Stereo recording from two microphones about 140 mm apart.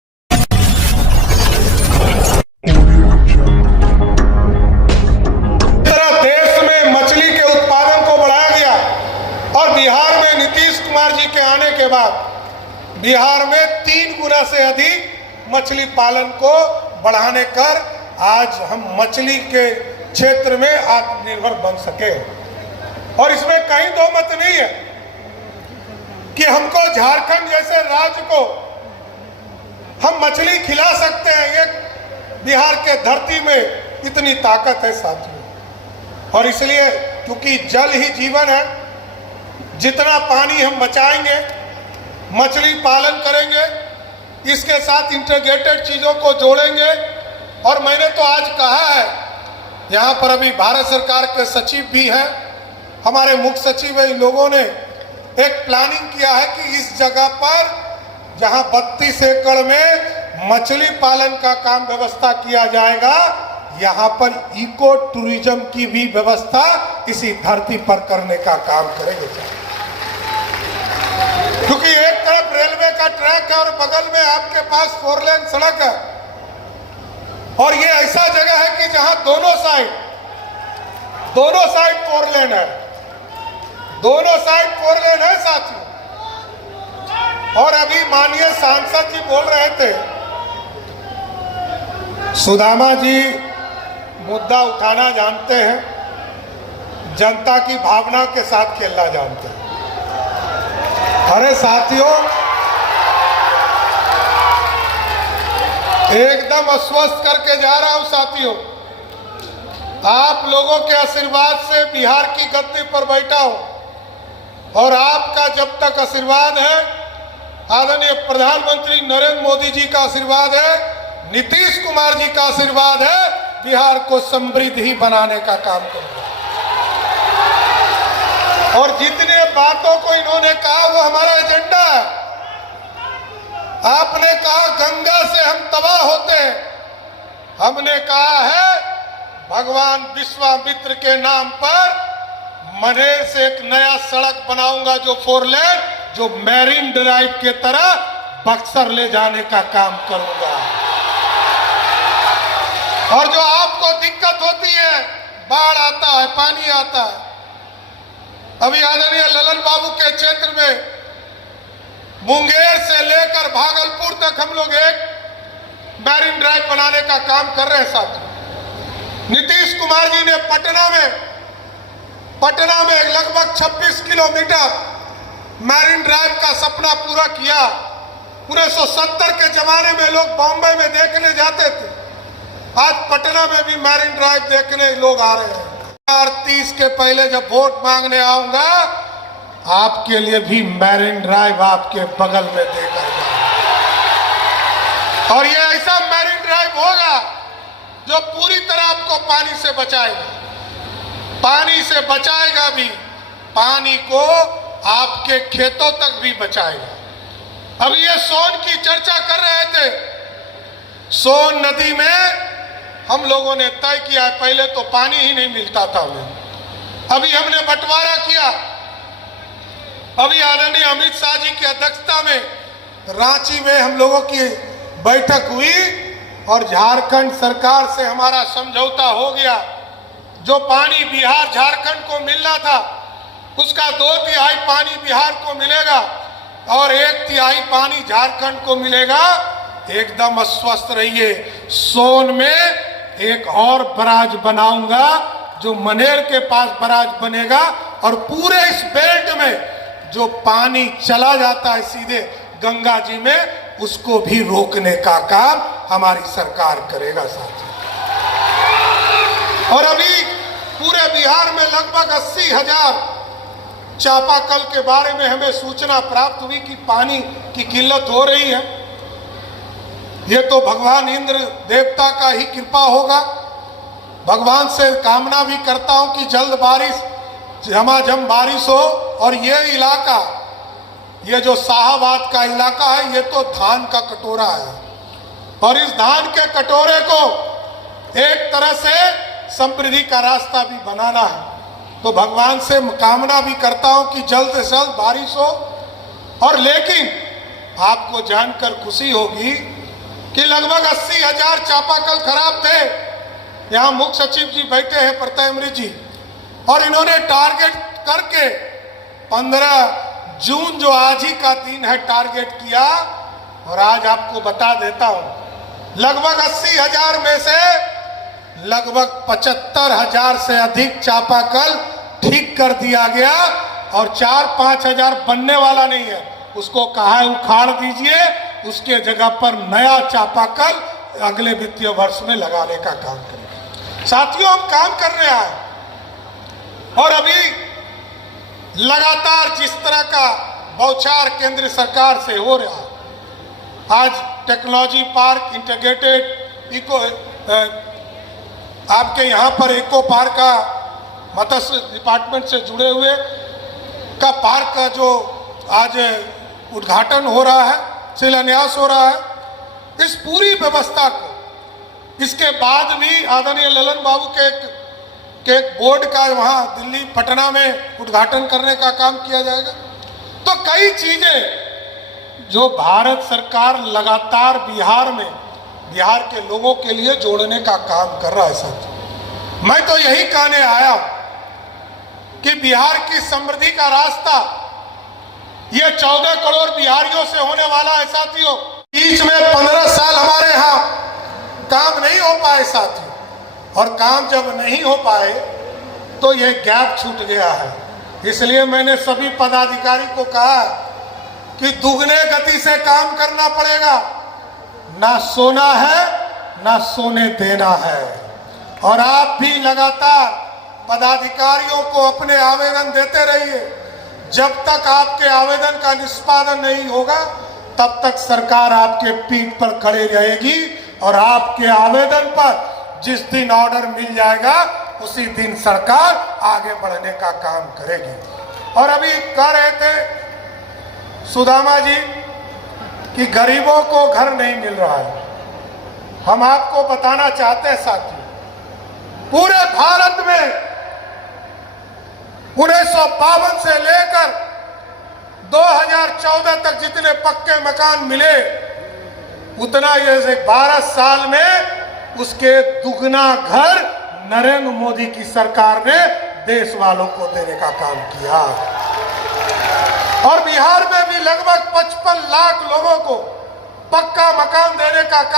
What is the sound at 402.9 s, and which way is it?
Speech, 25° right (ahead or behind).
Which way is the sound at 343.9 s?
30° right (ahead or behind).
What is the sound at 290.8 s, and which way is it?
A man's voice, 30° right (ahead or behind).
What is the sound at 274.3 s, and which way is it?
A man's voice, 60° right (ahead or behind).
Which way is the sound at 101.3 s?
55° right (ahead or behind).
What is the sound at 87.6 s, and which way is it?
A man's voice, 55° right (ahead or behind).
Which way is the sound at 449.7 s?
40° right (ahead or behind).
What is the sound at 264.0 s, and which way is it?
A man's voice, 60° right (ahead or behind).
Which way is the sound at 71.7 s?
55° right (ahead or behind).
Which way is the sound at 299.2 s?
30° right (ahead or behind).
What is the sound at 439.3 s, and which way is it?
A man's voice, 40° right (ahead or behind).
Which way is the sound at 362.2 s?
30° right (ahead or behind).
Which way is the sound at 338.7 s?
30° right (ahead or behind).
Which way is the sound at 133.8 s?
55° right (ahead or behind).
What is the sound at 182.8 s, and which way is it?
A man's voice, 60° right (ahead or behind).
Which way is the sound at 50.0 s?
60° right (ahead or behind).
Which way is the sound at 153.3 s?
60° right (ahead or behind).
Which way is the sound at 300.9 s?
60° right (ahead or behind).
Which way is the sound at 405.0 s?
35° right (ahead or behind).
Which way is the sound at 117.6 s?
60° right (ahead or behind).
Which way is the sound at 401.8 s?
45° right (ahead or behind).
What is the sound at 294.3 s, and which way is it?
A man's voice, 60° right (ahead or behind).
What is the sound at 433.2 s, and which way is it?
A man's voice, 40° right (ahead or behind).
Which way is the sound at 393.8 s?
45° right (ahead or behind).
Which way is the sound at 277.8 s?
60° right (ahead or behind).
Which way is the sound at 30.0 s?
50° right (ahead or behind).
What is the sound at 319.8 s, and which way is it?
A man's voice, 30° right (ahead or behind).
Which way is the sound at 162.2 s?
60° right (ahead or behind).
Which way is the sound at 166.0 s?
55° right (ahead or behind).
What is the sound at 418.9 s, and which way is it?
A man's voice, 35° right (ahead or behind).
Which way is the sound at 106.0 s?
55° right (ahead or behind).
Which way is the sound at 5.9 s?
50° right (ahead or behind).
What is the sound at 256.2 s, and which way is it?
A man's voice, 60° right (ahead or behind).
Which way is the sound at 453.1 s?
45° right (ahead or behind).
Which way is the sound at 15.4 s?
55° right (ahead or behind).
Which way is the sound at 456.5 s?
45° right (ahead or behind).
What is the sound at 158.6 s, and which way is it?
A man's voice, 60° right (ahead or behind).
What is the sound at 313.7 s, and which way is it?
A man's voice, 30° right (ahead or behind).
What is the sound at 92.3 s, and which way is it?
A man's voice, 55° right (ahead or behind).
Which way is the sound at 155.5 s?
60° right (ahead or behind).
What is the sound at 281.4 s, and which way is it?
A man's voice, 60° right (ahead or behind).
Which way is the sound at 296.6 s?
65° right (ahead or behind).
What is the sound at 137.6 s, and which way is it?
A man's voice, 60° right (ahead or behind).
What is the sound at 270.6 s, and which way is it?
A man's voice, 65° right (ahead or behind).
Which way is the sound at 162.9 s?
55° right (ahead or behind).